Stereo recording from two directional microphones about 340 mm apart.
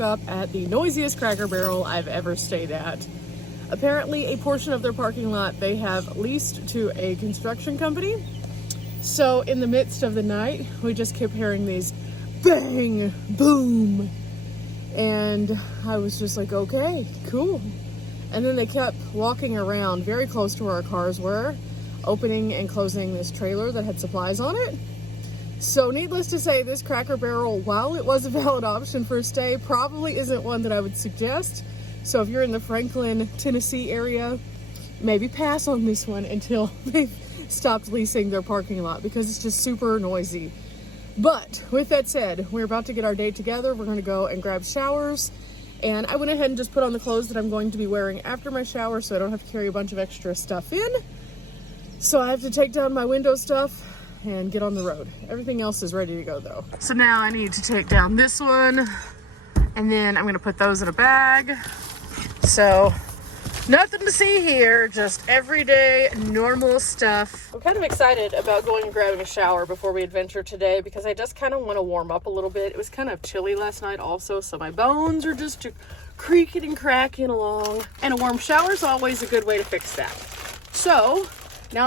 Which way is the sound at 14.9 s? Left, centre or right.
Centre.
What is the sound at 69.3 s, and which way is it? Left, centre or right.
Speech, centre.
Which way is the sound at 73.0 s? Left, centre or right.
Centre.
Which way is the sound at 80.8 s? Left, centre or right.
Centre.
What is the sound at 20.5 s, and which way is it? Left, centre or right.
Speech, centre.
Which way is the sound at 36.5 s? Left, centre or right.
Centre.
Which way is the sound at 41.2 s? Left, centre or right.
Centre.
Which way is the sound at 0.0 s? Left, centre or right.
Centre.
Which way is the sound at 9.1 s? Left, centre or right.
Centre.